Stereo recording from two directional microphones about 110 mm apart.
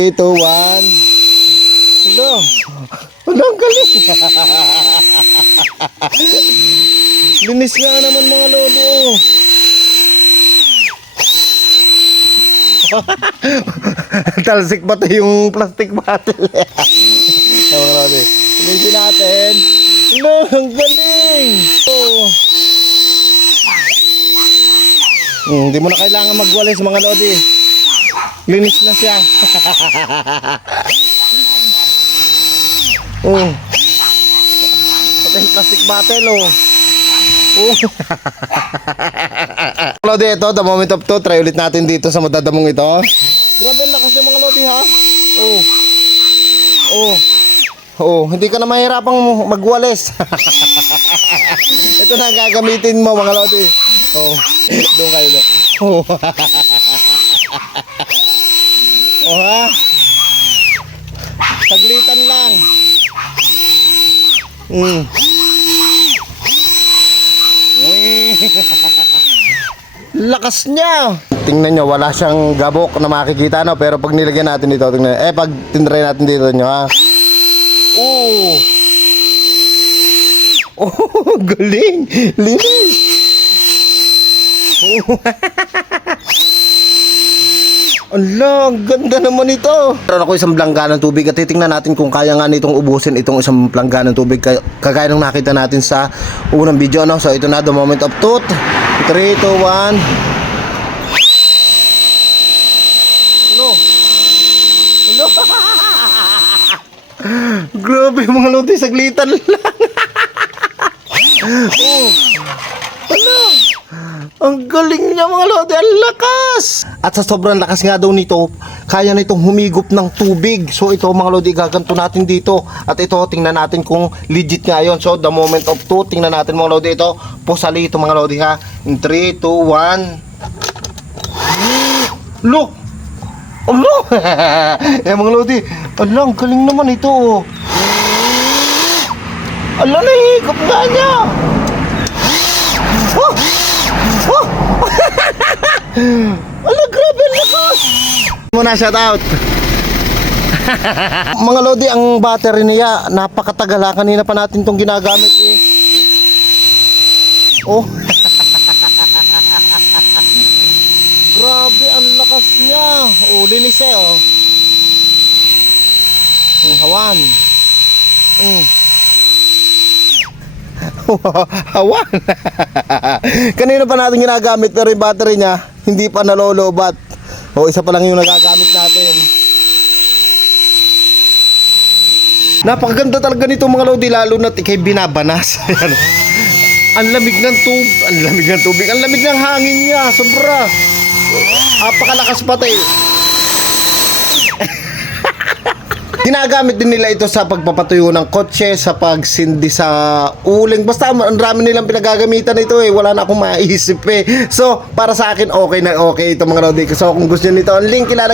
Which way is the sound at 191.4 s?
Centre (ahead or behind).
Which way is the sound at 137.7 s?
20° left (ahead or behind).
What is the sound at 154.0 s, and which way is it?
Speech, 40° right (ahead or behind).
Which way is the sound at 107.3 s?
20° right (ahead or behind).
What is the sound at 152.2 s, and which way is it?
Speech, 30° right (ahead or behind).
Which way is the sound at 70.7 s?
30° right (ahead or behind).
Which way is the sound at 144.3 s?
25° right (ahead or behind).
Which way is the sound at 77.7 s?
5° left (ahead or behind).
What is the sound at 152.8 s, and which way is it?
Speech, 25° right (ahead or behind).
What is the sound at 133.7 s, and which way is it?
Speech, 15° right (ahead or behind).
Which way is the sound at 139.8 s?
10° right (ahead or behind).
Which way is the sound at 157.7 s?
35° right (ahead or behind).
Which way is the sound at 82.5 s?
60° right (ahead or behind).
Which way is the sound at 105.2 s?
15° right (ahead or behind).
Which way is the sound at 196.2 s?
30° right (ahead or behind).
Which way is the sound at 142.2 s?
30° left (ahead or behind).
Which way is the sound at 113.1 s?
40° right (ahead or behind).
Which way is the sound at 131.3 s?
20° left (ahead or behind).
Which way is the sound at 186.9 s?
5° right (ahead or behind).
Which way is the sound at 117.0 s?
25° right (ahead or behind).